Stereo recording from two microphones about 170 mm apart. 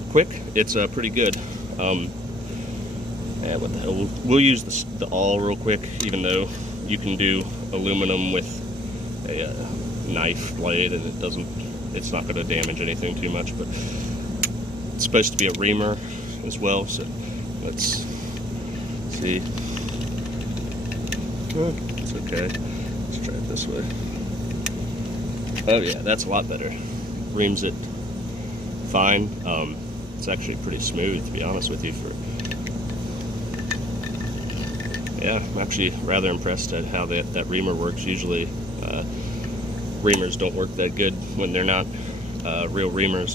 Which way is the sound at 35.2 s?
50° right (ahead or behind).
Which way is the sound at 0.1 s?
50° right (ahead or behind).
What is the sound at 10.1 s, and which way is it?
Speech, 45° right (ahead or behind).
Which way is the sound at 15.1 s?
45° right (ahead or behind).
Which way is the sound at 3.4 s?
45° right (ahead or behind).